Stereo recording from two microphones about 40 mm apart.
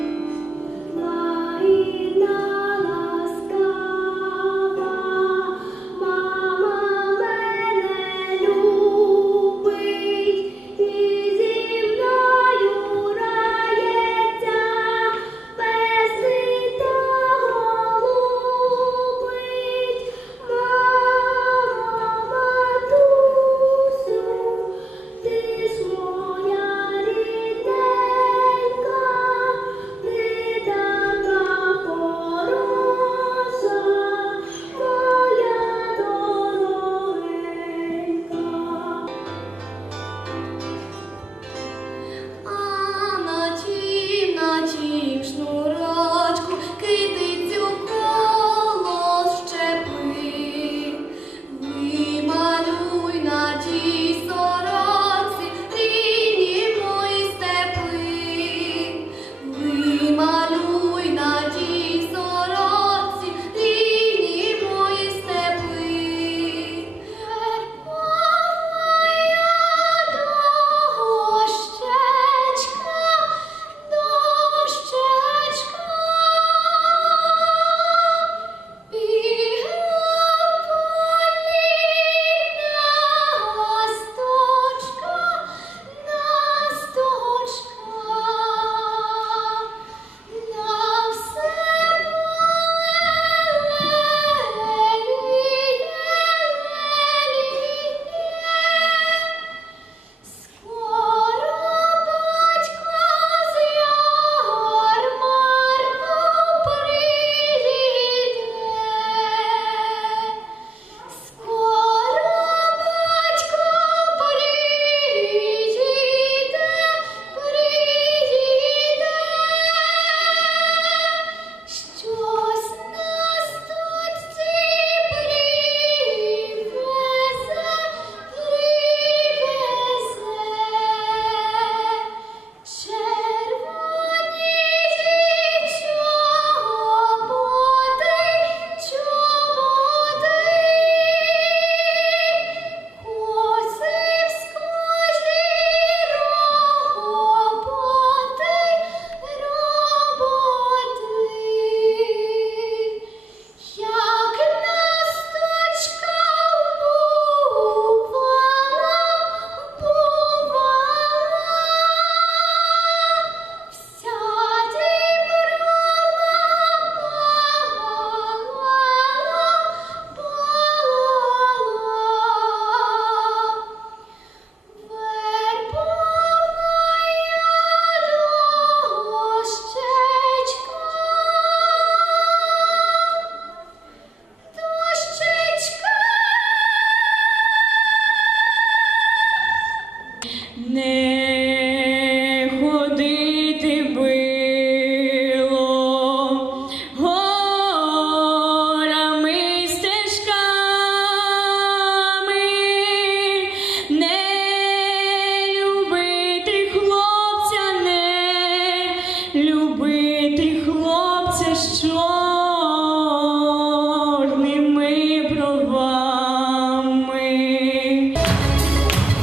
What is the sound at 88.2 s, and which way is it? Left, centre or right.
Music, right.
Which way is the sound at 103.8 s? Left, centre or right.
Right.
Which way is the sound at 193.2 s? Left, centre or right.
Centre.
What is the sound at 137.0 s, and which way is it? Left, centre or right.
Singing, right.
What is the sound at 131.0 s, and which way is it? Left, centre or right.
Music, right.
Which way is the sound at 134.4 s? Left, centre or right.
Centre.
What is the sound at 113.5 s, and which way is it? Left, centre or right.
Music, right.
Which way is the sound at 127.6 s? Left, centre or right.
Right.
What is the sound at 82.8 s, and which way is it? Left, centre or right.
Female singing, right.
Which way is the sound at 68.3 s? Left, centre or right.
Right.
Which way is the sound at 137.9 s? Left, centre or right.
Right.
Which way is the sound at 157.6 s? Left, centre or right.
Right.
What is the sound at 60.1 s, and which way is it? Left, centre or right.
Music, right.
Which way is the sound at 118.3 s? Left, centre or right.
Right.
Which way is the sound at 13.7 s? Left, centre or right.
Centre.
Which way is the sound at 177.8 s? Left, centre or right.
Right.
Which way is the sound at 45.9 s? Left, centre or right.
Right.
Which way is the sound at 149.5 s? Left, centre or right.
Right.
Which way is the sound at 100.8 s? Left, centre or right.
Right.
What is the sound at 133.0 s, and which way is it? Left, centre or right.
Female singing, right.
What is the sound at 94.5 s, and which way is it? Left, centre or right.
Child singing, right.